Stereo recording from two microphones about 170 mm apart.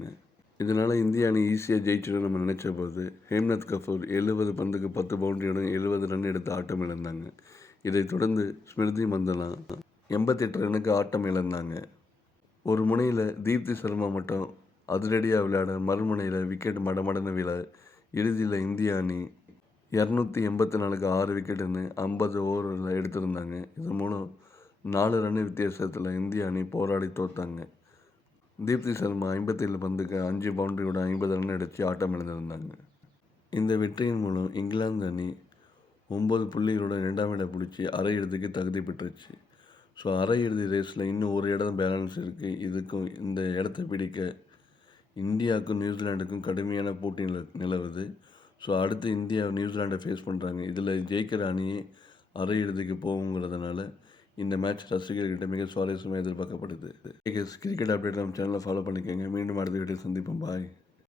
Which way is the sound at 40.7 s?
25° left (ahead or behind).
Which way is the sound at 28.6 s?
15° left (ahead or behind).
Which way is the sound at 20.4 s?
15° left (ahead or behind).